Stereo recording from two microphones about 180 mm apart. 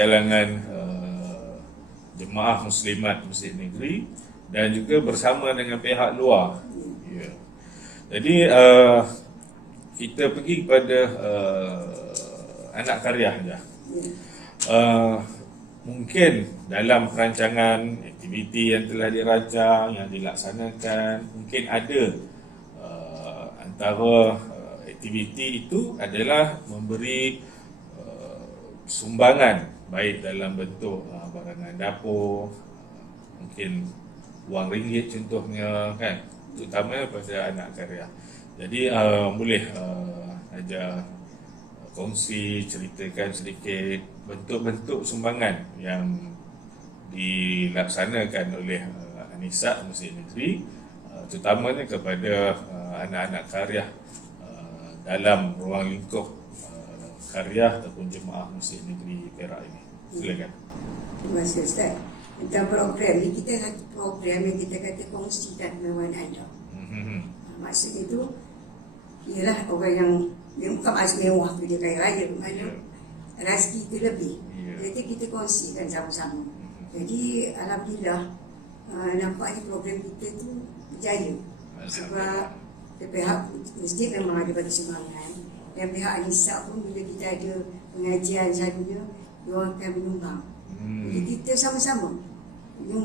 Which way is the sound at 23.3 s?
10° left (ahead or behind).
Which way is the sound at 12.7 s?
10° left (ahead or behind).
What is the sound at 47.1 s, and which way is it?
A man's voice, 5° left (ahead or behind).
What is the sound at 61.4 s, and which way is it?
A man's voice, 90° left.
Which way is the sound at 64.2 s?
90° left.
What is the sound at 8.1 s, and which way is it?
A man's voice, 5° left (ahead or behind).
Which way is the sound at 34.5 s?
10° left (ahead or behind).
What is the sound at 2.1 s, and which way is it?
A man's voice, 10° left (ahead or behind).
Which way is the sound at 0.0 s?
10° left (ahead or behind).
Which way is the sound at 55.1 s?
5° left (ahead or behind).